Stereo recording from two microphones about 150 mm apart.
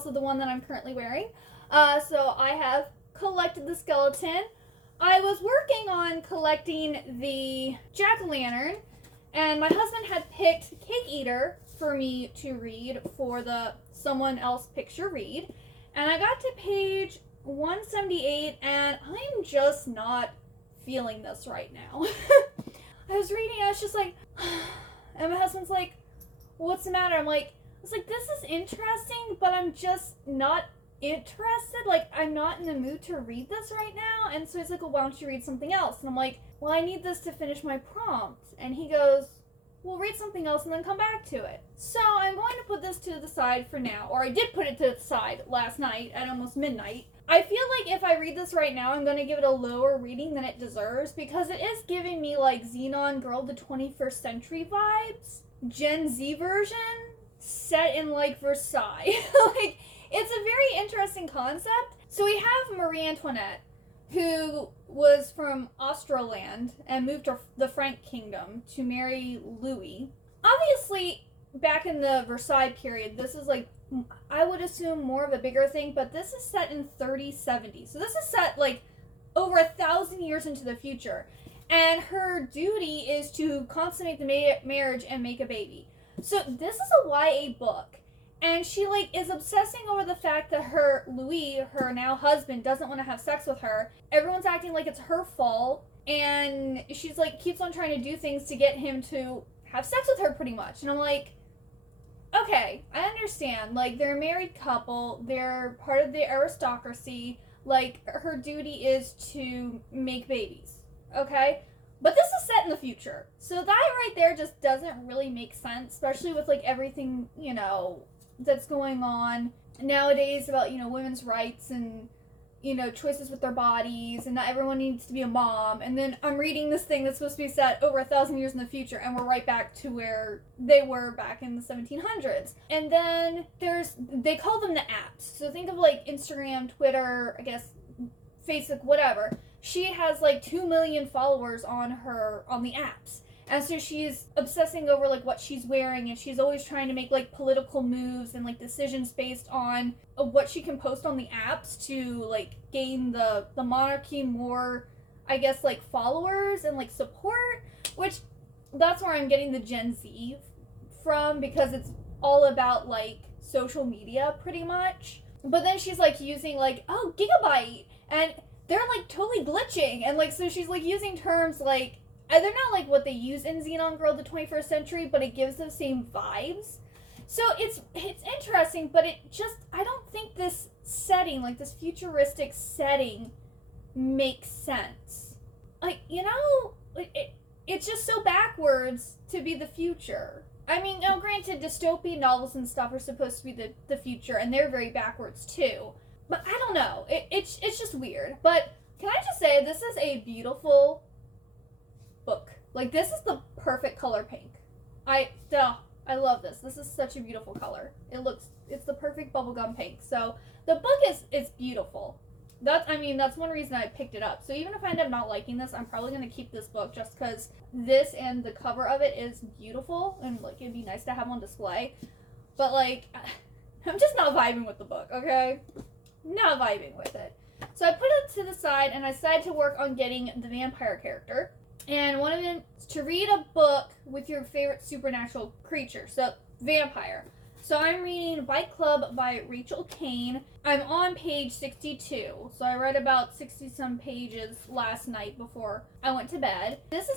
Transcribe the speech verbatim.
also the one that I'm currently wearing. Uh, so I have collected the skeleton. I was working on collecting the jack-o'-lantern, and my husband had picked Cake Eater for me to read for the someone else picture read. And I got to page one seventy-eight, and I'm just not feeling this right now. I was reading, I was just like, and my husband's like, what's the matter? I'm like, it's like, this is interesting, but I'm just not interested. Like, I'm not in the mood to read this right now. And so he's like, well, why don't you read something else? And I'm like, well, I need this to finish my prompt. And he goes, well, read something else and then come back to it. So I'm going to put this to the side for now, or I did put it to the side last night at almost midnight. I feel like if I read this right now, I'm going to give it a lower reading than it deserves, because it is giving me like Xenon Girl the twenty-first Century vibes. Gen Z version set in like Versailles. Like, it's a very interesting concept. So we have Marie Antoinette, who was from Australand and moved to the Frank Kingdom to marry Louis. Obviously, back in the Versailles period, this is like, I would assume more of a bigger thing, but this is set in thirty seventy. So this is set like over a thousand years into the future. And her duty is to consummate the ma- marriage and make a baby. So this is a Y A book. And she like is obsessing over the fact that her Louis, her now husband, doesn't want to have sex with her. Everyone's acting like it's her fault. And she's like keeps on trying to do things to get him to have sex with her pretty much. And I'm like, okay, I understand. Like, they're a married couple. They're part of the aristocracy. Like, her duty is to make babies. Okay? But this is set in the future. So that right there just doesn't really make sense, especially with, like, everything, you know, that's going on nowadays about, you know, women's rights and, you know, choices with their bodies, and not everyone needs to be a mom. And then I'm reading this thing that's supposed to be set over a thousand years in the future, and we're right back to where they were back in the seventeen hundreds. And then there's, they call them the apps. So think of like Instagram, Twitter, I guess, Facebook, whatever. She has like two million followers on her, on the apps. And so she's obsessing over like what she's wearing, and she's always trying to make like political moves and like decisions based on uh, what she can post on the apps to like gain the, the monarchy more, I guess, like followers and like support, which that's where I'm getting the Gen Z from, because it's all about like social media pretty much. But then she's like using like, oh, gigabyte, and they're like totally glitching, and like so she's like using terms like, they're not like what they use in Xenon Girl the twenty-first Century, but it gives the same vibes. So it's it's interesting, but it just, I don't think this setting, like this futuristic setting, makes sense. Like, you know, it, it's just so backwards to be the future. I mean, now granted, dystopian novels and stuff are supposed to be the, the future, and they're very backwards too. But I don't know. It, it's it's just weird. But can I just say, this is a beautiful book. Like, this is the perfect color pink. I, duh, I love this. This is such a beautiful color. It looks, it's the perfect bubblegum pink. So the book is, is beautiful. That's, I mean, that's one reason I picked it up. So even if I end up not liking this, I'm probably going to keep this book just because this and the cover of it is beautiful, and like, it'd be nice to have on display. But like, I'm just not vibing with the book, okay? Not vibing with it. So I put it to the side, and I decided to work on getting the vampire character. And one of them is to read a book with your favorite supernatural creature. So, vampire. So I'm reading Bite Club by Rachel Kane. I'm on page sixty-two. So I read about sixty-some pages last night before I went to bed. This is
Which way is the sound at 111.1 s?
40° left (ahead or behind).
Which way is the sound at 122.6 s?
45° left (ahead or behind).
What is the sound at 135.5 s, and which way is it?
Speech, 45° left (ahead or behind).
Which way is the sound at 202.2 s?
40° left (ahead or behind).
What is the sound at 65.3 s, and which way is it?
A woman's voice, 45° left (ahead or behind).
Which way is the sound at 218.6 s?
40° left (ahead or behind).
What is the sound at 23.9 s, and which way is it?
A woman's voice, 45° left (ahead or behind).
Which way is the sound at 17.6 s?
50° left (ahead or behind).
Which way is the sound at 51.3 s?
40° left (ahead or behind).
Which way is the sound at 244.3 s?
45° left (ahead or behind).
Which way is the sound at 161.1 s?
50° left (ahead or behind).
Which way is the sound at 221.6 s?
40° left (ahead or behind).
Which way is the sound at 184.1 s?
45° left (ahead or behind).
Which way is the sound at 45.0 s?
50° left (ahead or behind).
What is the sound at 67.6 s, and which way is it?
A woman's voice, 50° left (ahead or behind).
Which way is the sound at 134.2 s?
45° left (ahead or behind).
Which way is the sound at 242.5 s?
40° left (ahead or behind).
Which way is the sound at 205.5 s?
50° left (ahead or behind).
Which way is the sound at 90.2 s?
45° left (ahead or behind).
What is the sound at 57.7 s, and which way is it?
A woman's voice, 50° left (ahead or behind).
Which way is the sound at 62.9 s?
45° left (ahead or behind).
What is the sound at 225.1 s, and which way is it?
A woman's voice, 45° left (ahead or behind).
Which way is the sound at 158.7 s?
45° left (ahead or behind).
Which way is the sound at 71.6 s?
40° left (ahead or behind).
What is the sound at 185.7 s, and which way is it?
A woman's voice, 45° left (ahead or behind).